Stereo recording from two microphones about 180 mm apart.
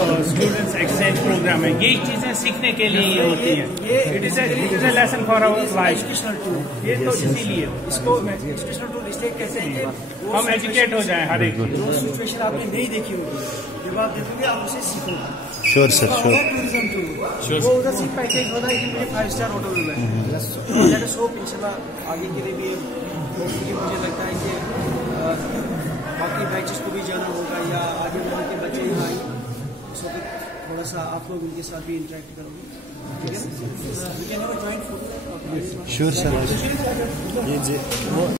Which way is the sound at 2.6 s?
5° right (ahead or behind).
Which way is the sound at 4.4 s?
10° right (ahead or behind).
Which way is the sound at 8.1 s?
15° left (ahead or behind).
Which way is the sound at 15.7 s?
40° left (ahead or behind).